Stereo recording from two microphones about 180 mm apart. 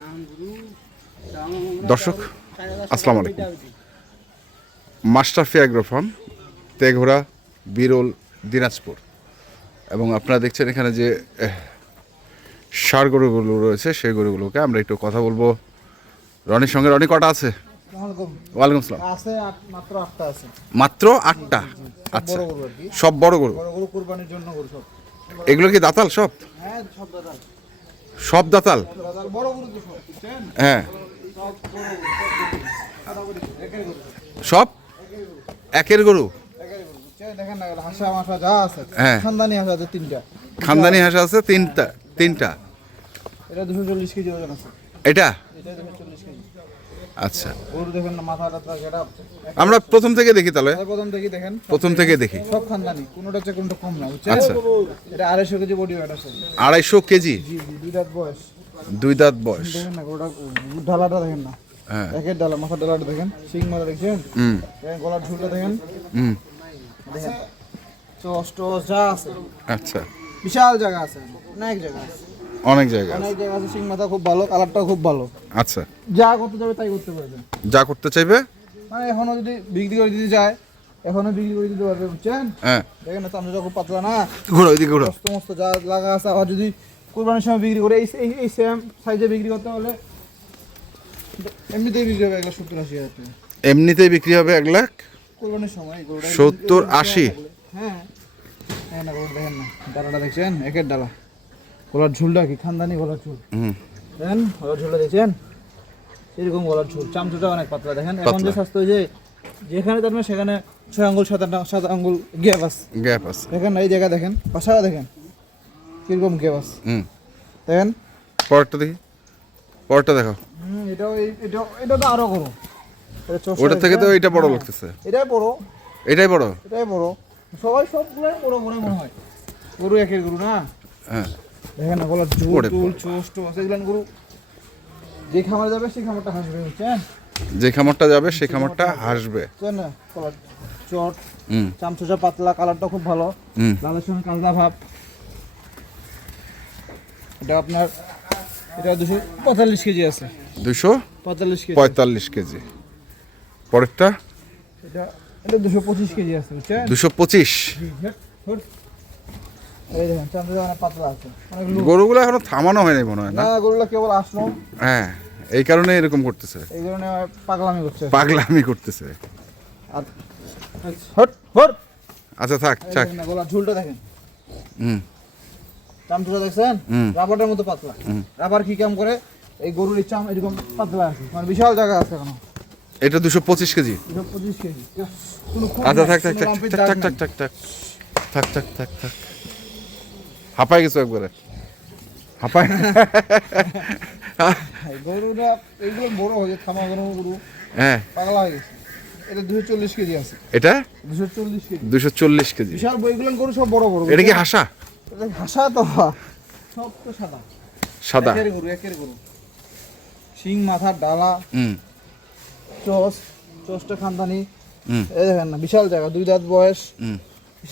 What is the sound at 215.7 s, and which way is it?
Speech, 25° left (ahead or behind).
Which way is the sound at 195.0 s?
55° left (ahead or behind).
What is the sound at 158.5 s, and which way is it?
Speech, 55° left (ahead or behind).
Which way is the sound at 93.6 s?
Centre (ahead or behind).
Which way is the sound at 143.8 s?
55° left (ahead or behind).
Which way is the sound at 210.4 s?
65° left (ahead or behind).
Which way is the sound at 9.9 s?
Centre (ahead or behind).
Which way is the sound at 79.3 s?
85° left.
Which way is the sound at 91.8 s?
80° left.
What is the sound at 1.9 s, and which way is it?
Speech, 5° left (ahead or behind).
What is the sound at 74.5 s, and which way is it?
Speech, 35° right (ahead or behind).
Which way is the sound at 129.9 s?
90° left.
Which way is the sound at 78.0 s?
Centre (ahead or behind).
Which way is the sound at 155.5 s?
50° left (ahead or behind).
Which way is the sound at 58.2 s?
25° left (ahead or behind).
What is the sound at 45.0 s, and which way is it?
A man's voice, centre (ahead or behind).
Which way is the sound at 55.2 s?
70° left (ahead or behind).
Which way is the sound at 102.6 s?
40° left (ahead or behind).